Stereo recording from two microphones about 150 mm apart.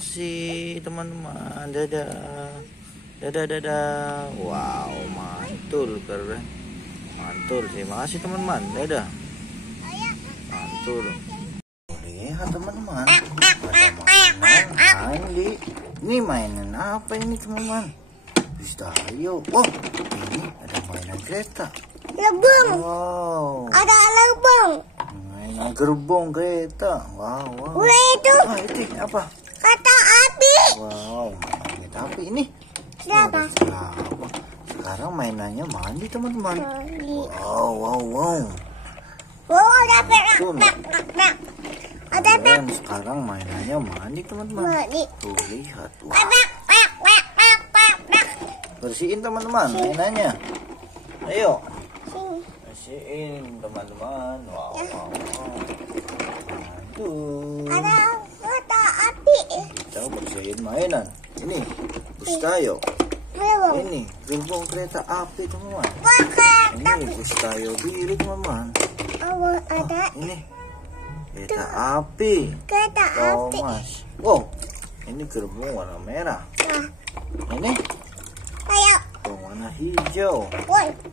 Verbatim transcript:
Si teman-teman, dadah, dadah, dadah. Wow, mantul, keren, mantul. Terima kasih teman-teman, dadah, mantul. Lihat teman-teman, main, main di, ini mainan apa ini teman-teman? Bisa ayo, oh ini ada mainan kereta. Lebong. Wow. Ada lebong. Mainan gerbong kereta. Wow, wow. Udah itu. Ah, itu apa? Kereta api. Wow, kereta api ini. Siapa? Siapa? Sekarang mainannya mandi teman-teman. Wow, wow, wow. Wow, ada perak, perak, perak. Ada perak. Sekarang mainannya mandi teman-teman. Mandi. Tuh lihat. Wow. Perak, perak, perak, perak, perak. Bersihin teman-teman mainannya. Ayo. Bersihin teman-teman. Wow, wow, wow. Mantul. Ada kereta api. Kita bersihin mainan. Ini Bustayo. Ini gerbong kereta api teman-teman. Ini Bustayo biru teman-teman. Oh, ada. Ini kereta api. Kereta api. Wow, ini gerbong warna merah. Ini kayak warna hijau.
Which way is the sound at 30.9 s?
55° right (ahead or behind).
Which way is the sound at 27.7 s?
50° right (ahead or behind).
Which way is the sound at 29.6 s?
60° right (ahead or behind).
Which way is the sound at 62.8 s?
60° right (ahead or behind).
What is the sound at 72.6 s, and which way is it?
A child's voice, 65° right (ahead or behind).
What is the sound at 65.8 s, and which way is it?
A child's voice, 65° right (ahead or behind).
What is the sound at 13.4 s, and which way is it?
Duck, 60° right (ahead or behind).